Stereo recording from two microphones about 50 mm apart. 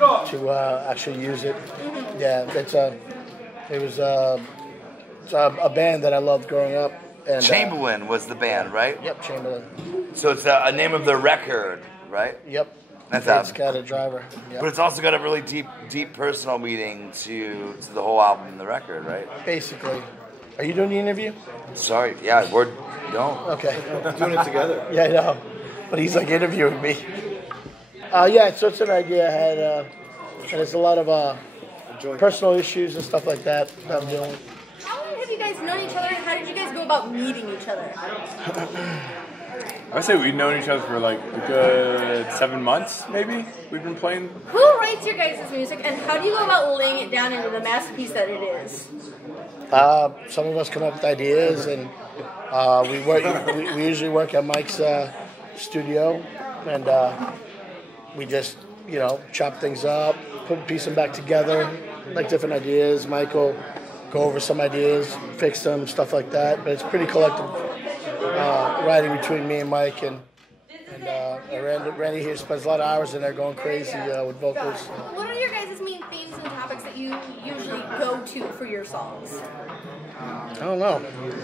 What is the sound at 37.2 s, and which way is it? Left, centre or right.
Speech, left.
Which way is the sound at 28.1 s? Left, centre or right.
Left.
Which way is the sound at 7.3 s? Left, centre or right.
Right.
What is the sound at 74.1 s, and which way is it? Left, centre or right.
A man's voice, left.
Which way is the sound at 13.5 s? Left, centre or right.
Left.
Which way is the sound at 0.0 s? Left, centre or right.
Left.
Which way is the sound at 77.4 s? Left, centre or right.
Left.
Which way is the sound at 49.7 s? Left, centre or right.
Centre.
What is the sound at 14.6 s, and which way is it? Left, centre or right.
A man's voice, right.